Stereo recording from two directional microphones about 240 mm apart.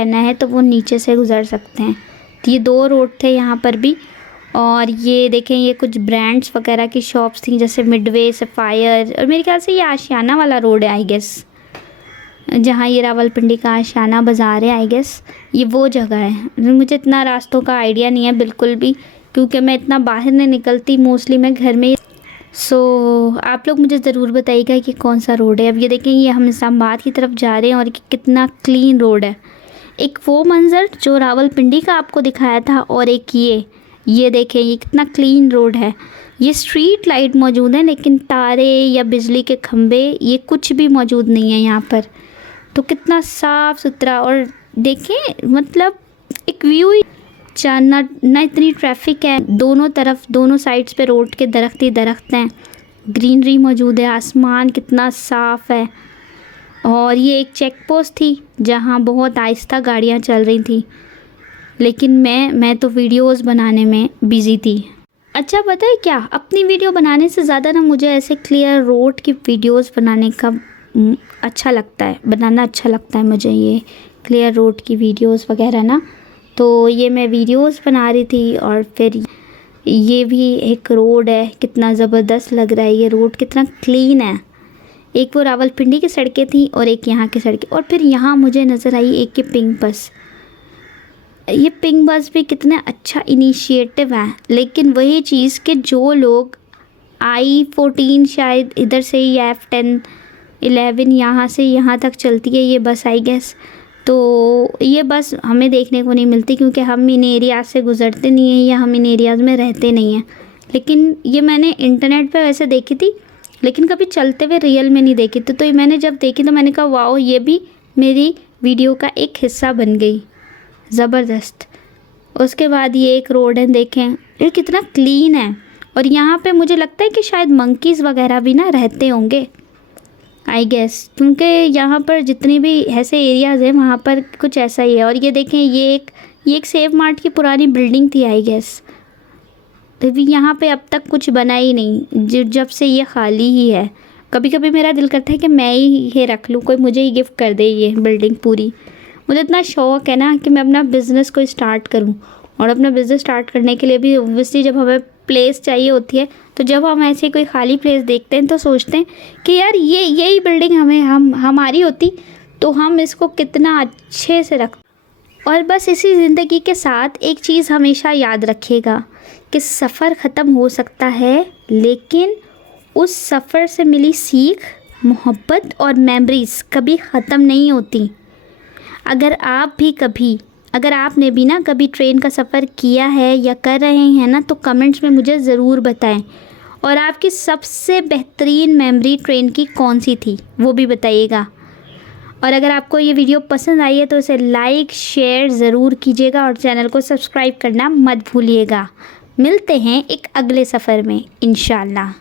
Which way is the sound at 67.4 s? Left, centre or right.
Left.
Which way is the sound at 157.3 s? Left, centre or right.
Left.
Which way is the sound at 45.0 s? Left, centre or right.
Left.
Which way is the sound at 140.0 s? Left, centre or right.
Left.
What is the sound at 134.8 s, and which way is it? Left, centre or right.
A woman's voice, left.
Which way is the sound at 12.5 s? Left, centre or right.
Left.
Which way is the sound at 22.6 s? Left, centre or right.
Left.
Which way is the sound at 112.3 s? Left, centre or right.
Left.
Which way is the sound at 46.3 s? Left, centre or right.
Left.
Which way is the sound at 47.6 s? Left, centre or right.
Left.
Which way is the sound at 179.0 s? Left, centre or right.
Left.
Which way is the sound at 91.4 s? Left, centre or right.
Left.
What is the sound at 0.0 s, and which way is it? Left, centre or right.
Speech, left.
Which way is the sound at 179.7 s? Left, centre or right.
Left.